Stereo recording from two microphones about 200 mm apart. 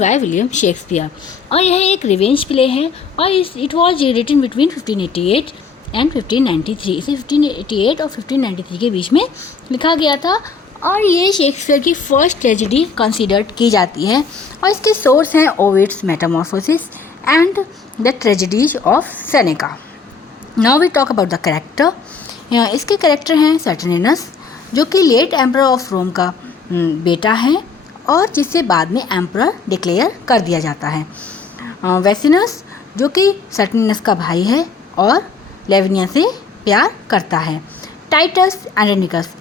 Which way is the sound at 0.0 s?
35° left (ahead or behind).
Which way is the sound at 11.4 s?
35° left (ahead or behind).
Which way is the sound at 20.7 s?
10° left (ahead or behind).